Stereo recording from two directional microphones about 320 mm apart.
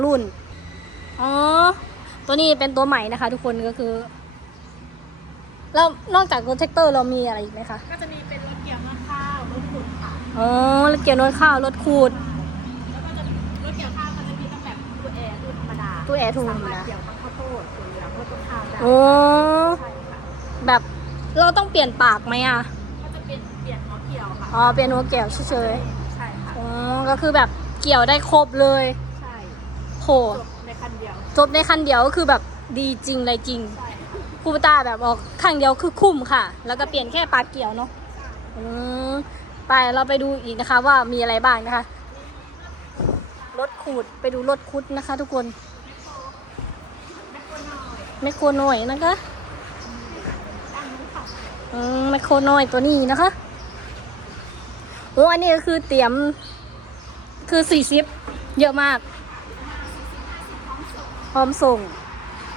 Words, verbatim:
รุ่นอ๋อตัวนี้เป็นตัวใหม่นะคะทุกคนก็คือแล้วนอกจากรถแท็กเตอร์เรามีอะไรอีกไหมคะก็จะมีเป็นรถเกี่ยวนวดข้าวรถขูดค่ะอ๋อรถเกี่ยวนวดข้าวรถขูดแล้วก็จะรถเกี่ยวข้าวก็จะมีตั้งแบบตู้แอร์ตู้ธรรมดาตู้แอร์ธรรมดาเกี่ยวกับข้าวโพดถั่วเหลืองข้าวต้มข้าวได้อ๋อแบบเราต้องเปลี่ยนปากไหมอ่ะก็จะเปลี่ยนเปลี่ยนหัวเกี่ยวค่ะอ๋อเปลี่ยนหัวเกี่ยวเฉยๆใช่ค่ะอ๋อก็คือแบบเกี่ยวได้ครบเลยใช่โหจบในคันเดียวจบในคันเดียวก็คือแบบดีจริงเลยจริงคูปต้าแบบออกข้างเดียวคือคุ้มค่ะแล้วก็เปลี่ยนแค่ปากเกี่ยวเนาะอืมไปเราไปดูอีกนะคะว่ามีอะไรบ้างนะคะรถขูดไปดูรถคุดนะคะทุกคนแมคโครน้อยนะคะอืมแมคโครน้อยตัวนี้นะคะโอ้อันนี้ก็คือเตรียมคือสี่สิบเยอะมากพร้อมส่ง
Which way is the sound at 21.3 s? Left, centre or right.
Left.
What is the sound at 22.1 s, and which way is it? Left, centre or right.
A woman's voice, centre.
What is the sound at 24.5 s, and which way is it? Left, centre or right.
A woman's voice, centre.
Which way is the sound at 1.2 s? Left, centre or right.
Centre.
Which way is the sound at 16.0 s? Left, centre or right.
Centre.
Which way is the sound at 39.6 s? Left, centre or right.
Centre.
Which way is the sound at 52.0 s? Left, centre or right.
Centre.